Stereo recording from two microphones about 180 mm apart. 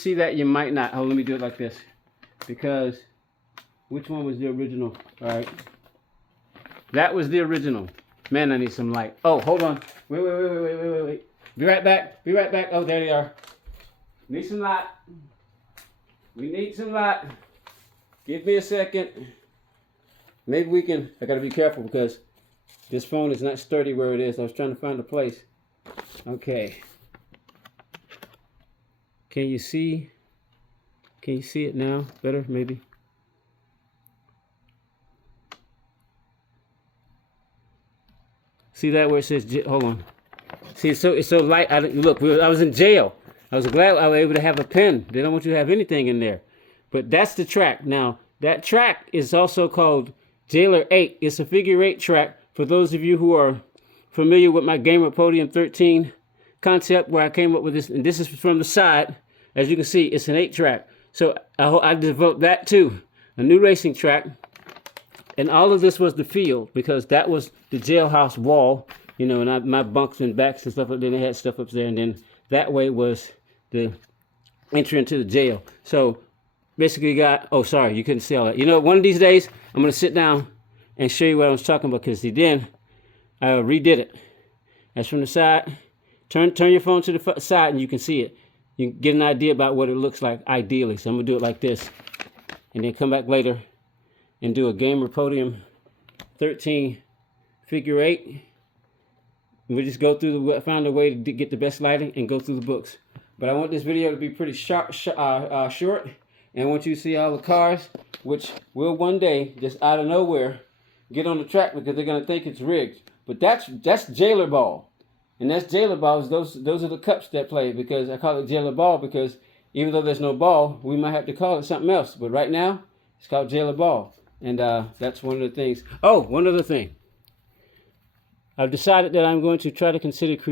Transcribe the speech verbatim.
See that you might not. Oh, let me do it like this. Because which one was the original? All right. That was the original. Man, I need some light. Oh, hold on. Wait, wait, wait, wait, wait, wait, wait. Be right back. Be right back. Oh, there they are. Need some light. We need some light. Give me a second. Maybe we can. I got to be careful because this phone is not sturdy where it is. I was trying to find a place. Okay. Can you see? Can you see it now? Better, maybe. See that where it says? Hold on. See, it's so it's so light. I, look, I was in jail. I was glad I was able to have a pen. They don't want you to have anything in there. But that's the track. Now, that track is also called Jailer eight. It's a figure eight track. For those of you who are familiar with my Gamer Podium thirteen concept, where I came up with this, and this is from the side. As you can see, it's an eight track. So I, I developed that too. A new racing track. And all of this was the field, because that was the jailhouse wall. You know, and I, my bunks and backs and stuff like that. They had stuff up there. And then that way was the entry into the jail. So basically got, oh, sorry, you couldn't see all that. You know, one of these days, I'm going to sit down and show you what I was talking about, because then I redid it. That's from the side. Turn, turn your phone to the side and you can see it. You can get an idea about what it looks like ideally. So I'm going to do it like this. And then come back later and do a Gamer Podium thirteen figure eight. And we just go through the, find a way to get the best lighting and go through the books. But I want this video to be pretty sharp, sh uh, uh, short. And I want you to see all the cars, which will one day, just out of nowhere, get on the track because they're going to think it's rigged. But that's that's Jailer Ball. And that's Jailer Balls. Those, those are the cups that play, because I call it Jailer Ball because even though there's no ball, we might have to call it something else. But right now, it's called Jailer Ball. And uh, that's one of the things. Oh, one other thing. I've decided that I'm going to try to consider creating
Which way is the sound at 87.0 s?
35° left (ahead or behind).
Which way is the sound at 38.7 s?
55° left (ahead or behind).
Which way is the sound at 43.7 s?
55° left (ahead or behind).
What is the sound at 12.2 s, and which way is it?
Speech, 45° left (ahead or behind).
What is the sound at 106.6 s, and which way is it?
Speech, 55° left (ahead or behind).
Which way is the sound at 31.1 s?
55° left (ahead or behind).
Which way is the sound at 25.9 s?
25° left (ahead or behind).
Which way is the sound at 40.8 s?
65° left (ahead or behind).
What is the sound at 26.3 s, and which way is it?
Speech, 40° left (ahead or behind).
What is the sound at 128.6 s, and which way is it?
Speech, 40° left (ahead or behind).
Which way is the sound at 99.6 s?
45° left (ahead or behind).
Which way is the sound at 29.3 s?
55° left (ahead or behind).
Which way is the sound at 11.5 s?
65° left (ahead or behind).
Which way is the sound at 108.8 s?
35° left (ahead or behind).